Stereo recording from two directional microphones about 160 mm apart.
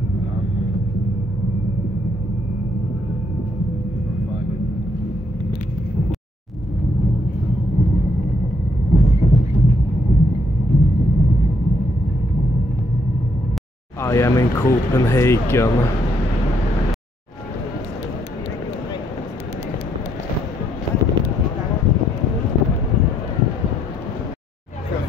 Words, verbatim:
I am in Copenhagen.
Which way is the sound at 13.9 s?
20° left (ahead or behind).